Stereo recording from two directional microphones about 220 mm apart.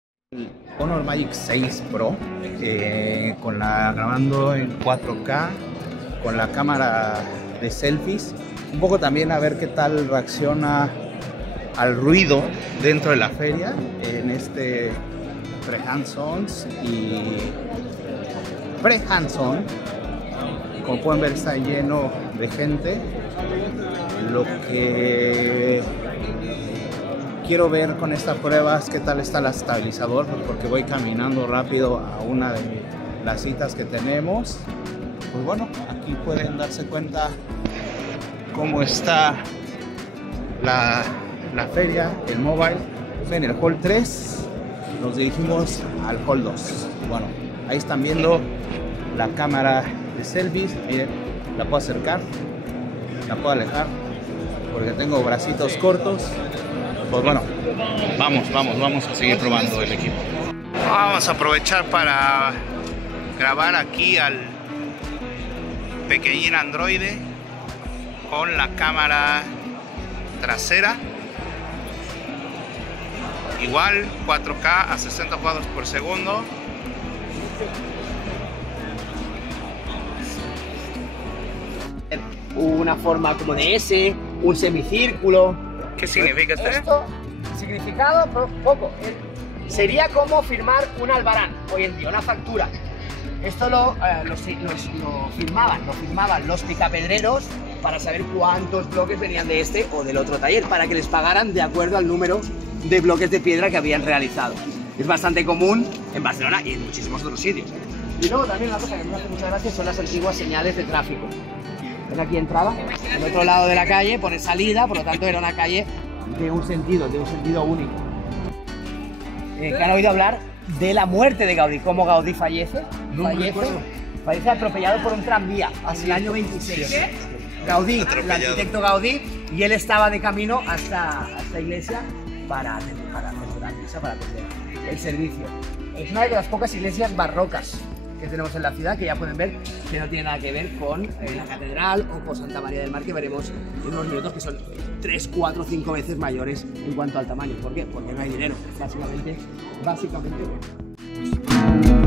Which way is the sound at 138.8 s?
15° right (ahead or behind).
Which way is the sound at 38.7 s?
5° left (ahead or behind).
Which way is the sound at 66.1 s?
5° right (ahead or behind).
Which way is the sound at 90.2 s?
30° left (ahead or behind).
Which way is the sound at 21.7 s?
20° left (ahead or behind).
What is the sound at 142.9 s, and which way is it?
Speech, 20° right (ahead or behind).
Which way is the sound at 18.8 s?
15° left (ahead or behind).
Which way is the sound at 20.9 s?
15° left (ahead or behind).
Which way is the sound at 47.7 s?
15° left (ahead or behind).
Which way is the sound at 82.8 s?
20° left (ahead or behind).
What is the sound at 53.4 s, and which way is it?
Speech, 15° left (ahead or behind).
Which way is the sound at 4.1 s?
Centre (ahead or behind).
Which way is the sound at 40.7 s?
15° left (ahead or behind).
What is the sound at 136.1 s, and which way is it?
Speech, 15° right (ahead or behind).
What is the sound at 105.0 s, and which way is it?
Speech, 10° right (ahead or behind).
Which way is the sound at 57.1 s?
15° left (ahead or behind).